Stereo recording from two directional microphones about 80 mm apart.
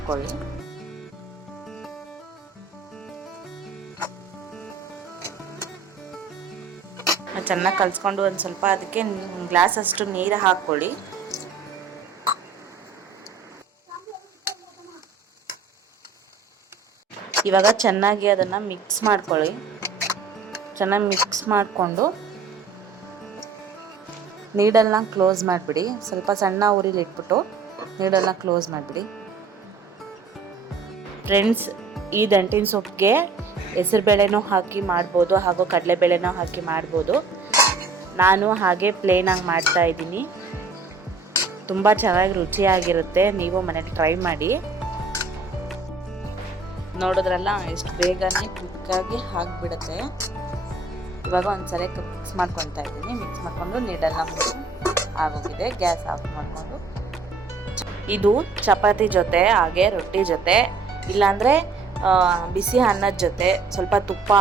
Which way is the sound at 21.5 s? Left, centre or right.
Right.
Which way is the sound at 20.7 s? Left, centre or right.
Right.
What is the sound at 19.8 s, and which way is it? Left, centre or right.
Music, right.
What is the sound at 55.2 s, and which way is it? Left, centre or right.
Speech, centre.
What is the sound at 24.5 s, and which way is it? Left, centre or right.
A woman's voice, right.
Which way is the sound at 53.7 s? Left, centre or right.
Centre.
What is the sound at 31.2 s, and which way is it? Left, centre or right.
A woman's voice, right.